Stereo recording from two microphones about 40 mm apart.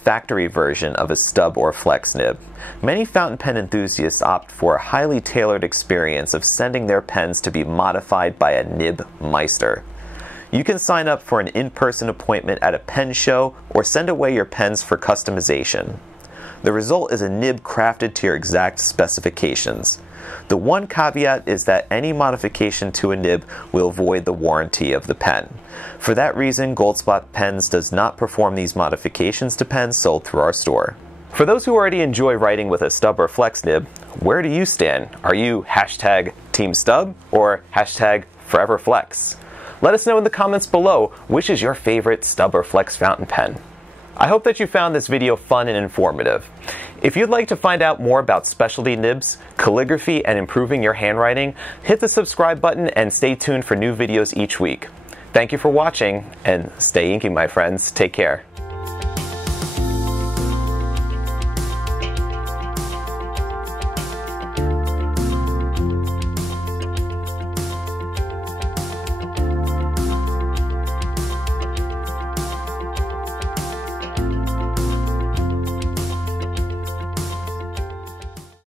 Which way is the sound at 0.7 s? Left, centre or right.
Left.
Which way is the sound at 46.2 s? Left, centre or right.
Left.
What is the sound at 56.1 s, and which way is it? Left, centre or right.
Speech, centre.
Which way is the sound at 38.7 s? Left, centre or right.
Left.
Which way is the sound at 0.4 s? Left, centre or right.
Left.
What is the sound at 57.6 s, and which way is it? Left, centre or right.
Speech, centre.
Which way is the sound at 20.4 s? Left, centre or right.
Left.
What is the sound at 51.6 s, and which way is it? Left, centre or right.
Speech, left.